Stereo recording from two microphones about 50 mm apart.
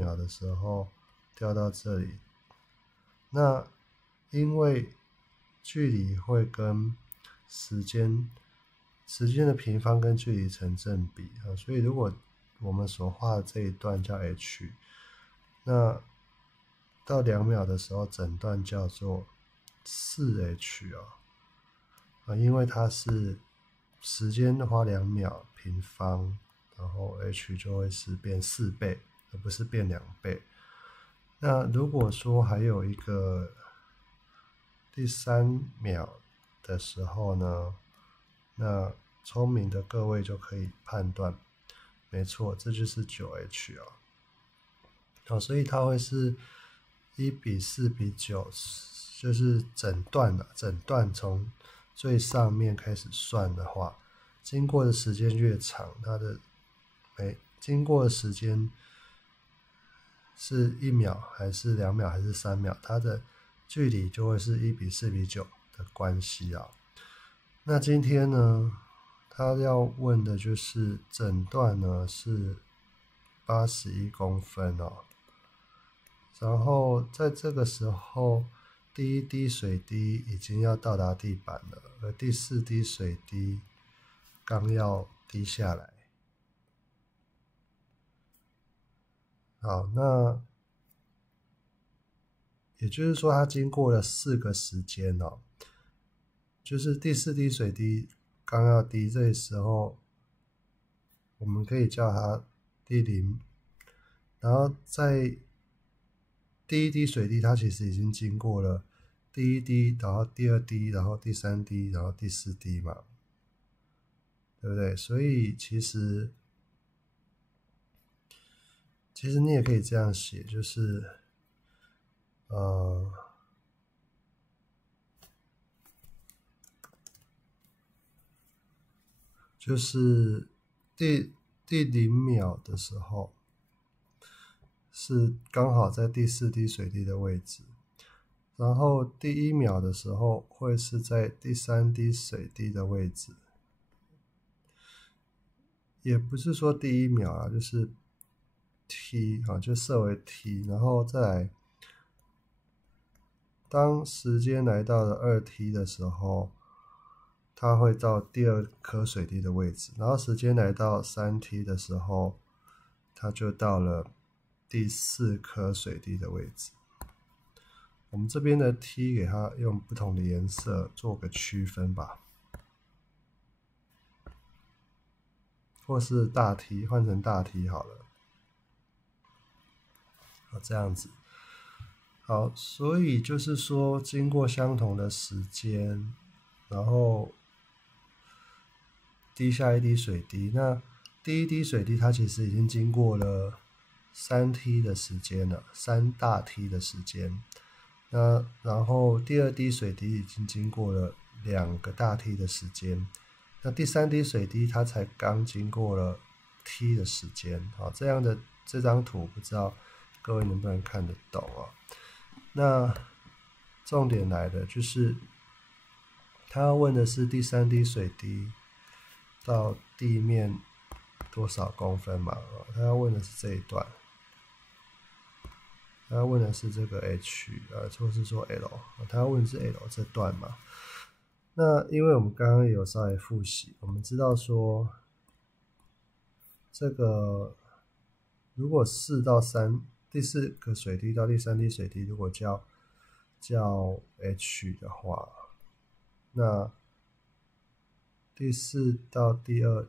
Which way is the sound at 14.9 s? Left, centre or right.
Centre.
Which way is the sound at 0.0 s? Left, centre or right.
Centre.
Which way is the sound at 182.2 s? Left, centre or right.
Centre.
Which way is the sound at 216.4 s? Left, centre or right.
Centre.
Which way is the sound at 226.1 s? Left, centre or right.
Left.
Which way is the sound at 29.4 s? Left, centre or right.
Centre.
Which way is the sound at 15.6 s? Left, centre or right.
Centre.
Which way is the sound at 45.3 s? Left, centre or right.
Centre.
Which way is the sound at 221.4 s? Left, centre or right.
Left.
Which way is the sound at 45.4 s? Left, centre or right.
Centre.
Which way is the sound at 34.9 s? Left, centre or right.
Centre.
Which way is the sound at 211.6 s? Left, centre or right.
Centre.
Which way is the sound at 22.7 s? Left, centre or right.
Centre.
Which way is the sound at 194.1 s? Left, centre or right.
Centre.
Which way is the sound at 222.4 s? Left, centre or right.
Left.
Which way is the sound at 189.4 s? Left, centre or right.
Centre.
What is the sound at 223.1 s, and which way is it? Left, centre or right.
Speech, centre.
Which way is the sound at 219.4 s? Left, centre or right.
Centre.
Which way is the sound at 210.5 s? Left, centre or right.
Left.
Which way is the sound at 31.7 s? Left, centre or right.
Centre.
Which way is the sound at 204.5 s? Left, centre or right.
Centre.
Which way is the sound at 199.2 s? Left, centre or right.
Centre.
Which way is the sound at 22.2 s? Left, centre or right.
Centre.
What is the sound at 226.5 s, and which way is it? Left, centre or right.
Speech, centre.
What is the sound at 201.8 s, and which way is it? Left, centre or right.
Speech, centre.